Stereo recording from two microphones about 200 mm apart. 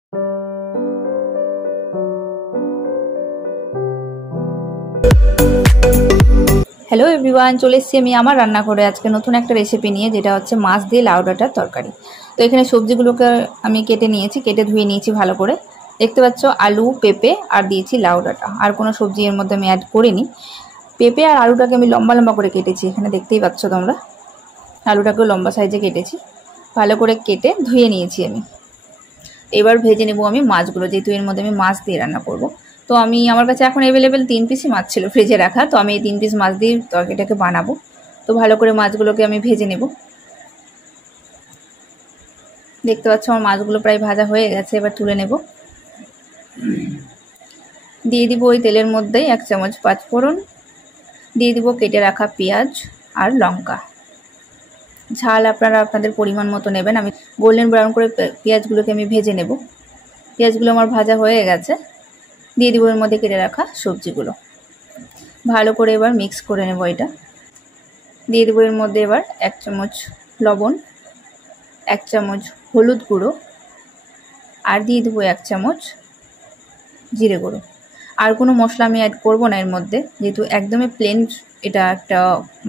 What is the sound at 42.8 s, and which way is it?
A woman's voice, 10° left (ahead or behind).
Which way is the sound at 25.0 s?
Centre (ahead or behind).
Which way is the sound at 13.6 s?
20° left (ahead or behind).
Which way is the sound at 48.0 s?
5° left (ahead or behind).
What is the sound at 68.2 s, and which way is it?
Speech, 10° left (ahead or behind).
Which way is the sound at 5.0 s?
Centre (ahead or behind).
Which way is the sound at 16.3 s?
25° left (ahead or behind).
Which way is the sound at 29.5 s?
10° left (ahead or behind).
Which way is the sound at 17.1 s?
Centre (ahead or behind).